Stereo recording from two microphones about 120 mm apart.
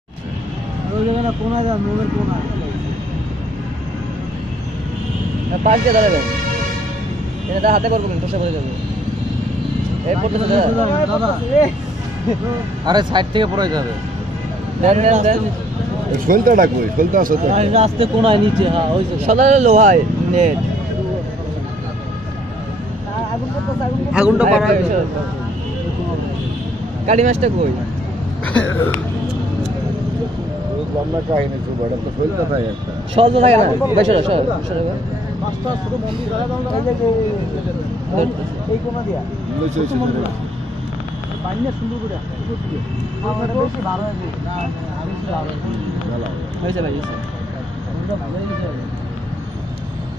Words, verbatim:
ওই জায়গাটা কোনায় যান, মোমের কোনায় পাশ দিয়ে দাঁড়াবেন, এটা হাতে করবো কিন্তু বসে পড়ে যাবে। এই পড়তেছে দাদা, আরে সাইড থেকে পড়ে যাবে। দেন দেন দেন শোলটাটা কই? শোলটা আছে তো রাস্তে কোনায় নিচে। হ্যাঁ ওই যে সাদা লোহায় নেট। আগুনটা তো আগুনটা পার হয়ে গেছে। কাটি মাছটা কই? রোজ লম্বা কাহিনী তো বড় তো শোলটা থাকে একটা। শোলটা থাকে না বেশি না, শোল শোল পাঁচটা ছোট মন্দির ধরা দাও না। এই যে এই কোনা দিয়া লইছে পানি সুন্দর করে সুন্দর দিয়ে আমার বেশি ভালো লাগে না। আমি ভালো হয়েছে ভাই, হয়েছে আমরা ভালোই হয়েছে।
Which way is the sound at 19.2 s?
80° right.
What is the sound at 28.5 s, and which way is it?
Speech, 15° left (ahead or behind).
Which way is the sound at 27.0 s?
75° right (ahead or behind).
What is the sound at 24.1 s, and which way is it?
Speech, 10° right (ahead or behind).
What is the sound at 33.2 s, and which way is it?
Speech, 50° right (ahead or behind).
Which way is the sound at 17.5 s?
65° right (ahead or behind).